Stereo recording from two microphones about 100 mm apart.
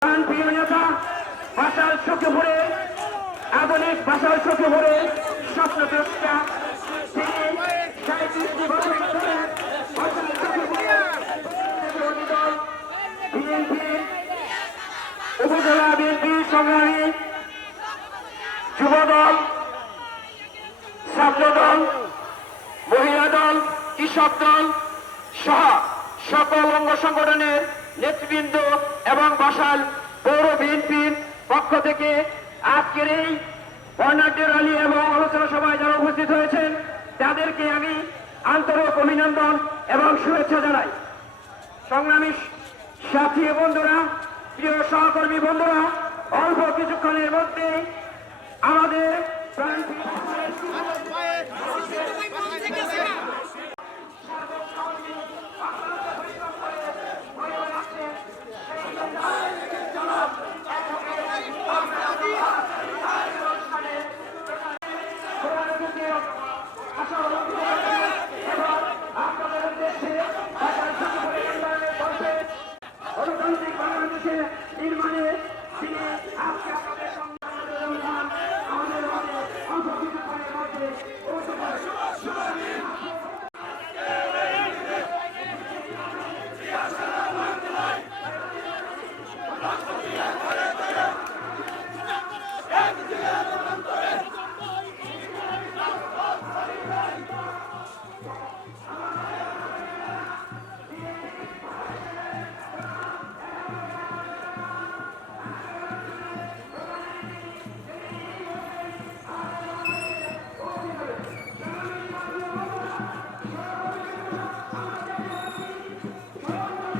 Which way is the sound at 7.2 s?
15° left (ahead or behind).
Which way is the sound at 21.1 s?
20° left (ahead or behind).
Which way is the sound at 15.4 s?
20° left (ahead or behind).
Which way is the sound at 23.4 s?
15° left (ahead or behind).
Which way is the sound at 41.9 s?
20° left (ahead or behind).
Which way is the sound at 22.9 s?
15° left (ahead or behind).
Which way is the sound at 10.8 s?
20° right (ahead or behind).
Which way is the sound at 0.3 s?
20° left (ahead or behind).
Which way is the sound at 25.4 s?
10° left (ahead or behind).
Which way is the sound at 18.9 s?
20° left (ahead or behind).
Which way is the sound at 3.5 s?
25° left (ahead or behind).